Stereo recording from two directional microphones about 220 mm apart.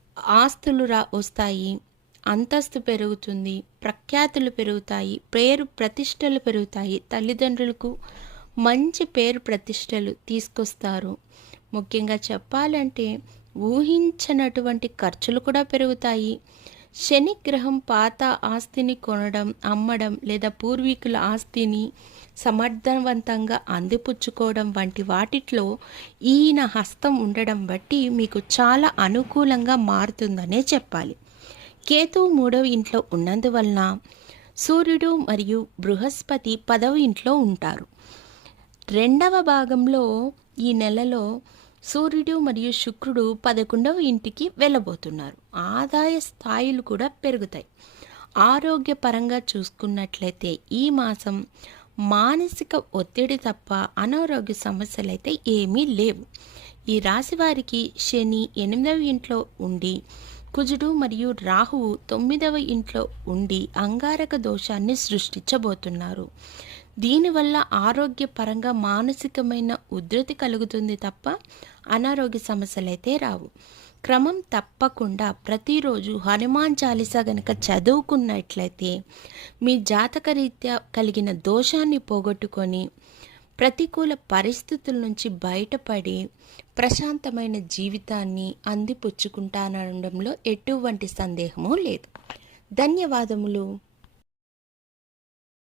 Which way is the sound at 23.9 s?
45° right (ahead or behind).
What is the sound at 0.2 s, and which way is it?
A woman's voice, 45° right (ahead or behind).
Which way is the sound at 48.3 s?
55° right (ahead or behind).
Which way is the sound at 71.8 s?
50° right (ahead or behind).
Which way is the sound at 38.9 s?
55° right (ahead or behind).